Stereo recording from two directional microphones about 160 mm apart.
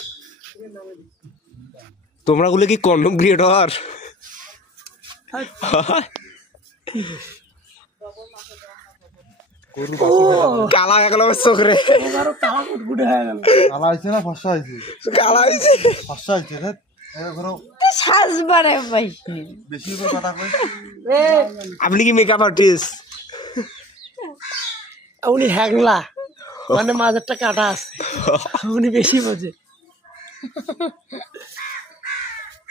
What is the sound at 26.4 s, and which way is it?
Wild animals, 25° left (ahead or behind).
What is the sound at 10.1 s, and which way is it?
Speech, 25° right (ahead or behind).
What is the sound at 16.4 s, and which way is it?
Speech, 25° left (ahead or behind).